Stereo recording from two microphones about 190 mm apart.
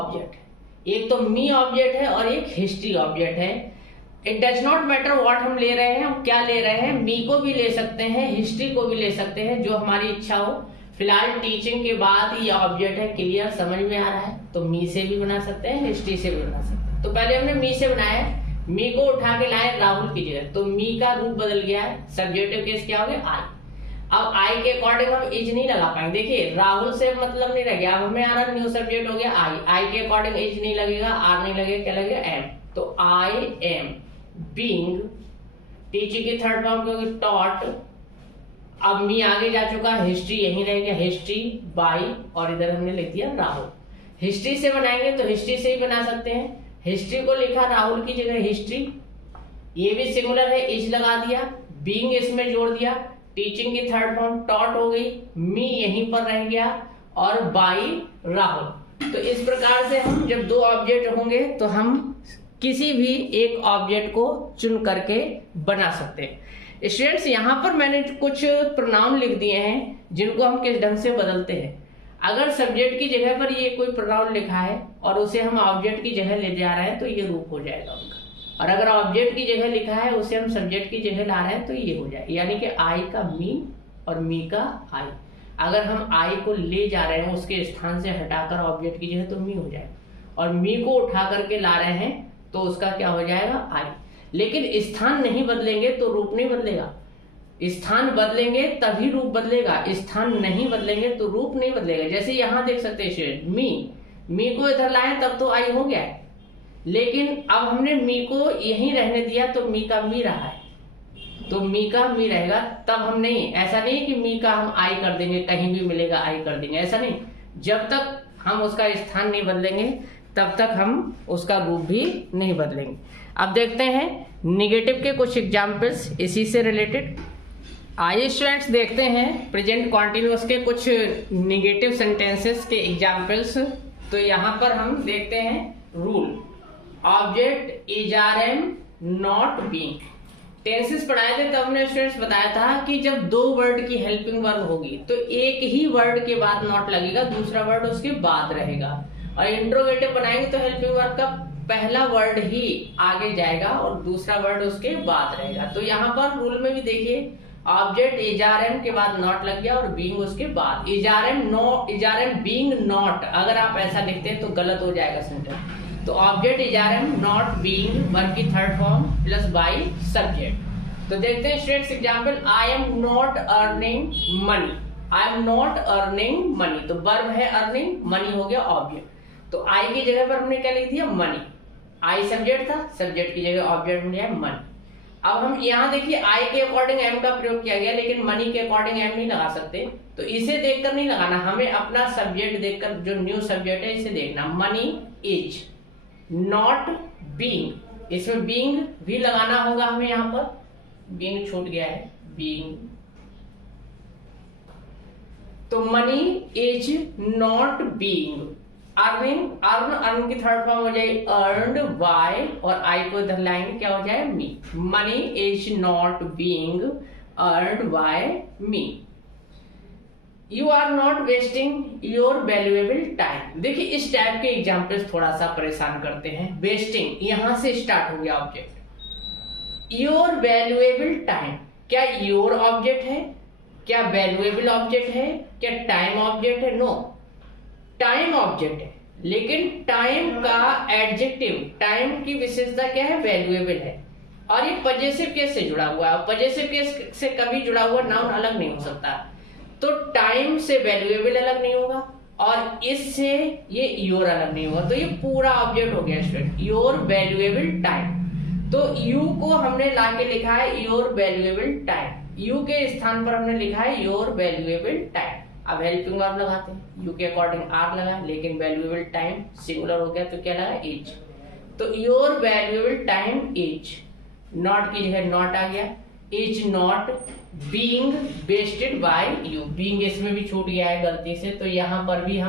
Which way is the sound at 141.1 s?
55° left (ahead or behind).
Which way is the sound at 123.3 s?
5° left (ahead or behind).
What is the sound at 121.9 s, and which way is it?
Speech, 20° left (ahead or behind).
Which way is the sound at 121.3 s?
35° left (ahead or behind).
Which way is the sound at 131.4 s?
65° left (ahead or behind).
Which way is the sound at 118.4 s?
55° left (ahead or behind).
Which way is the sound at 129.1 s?
35° left (ahead or behind).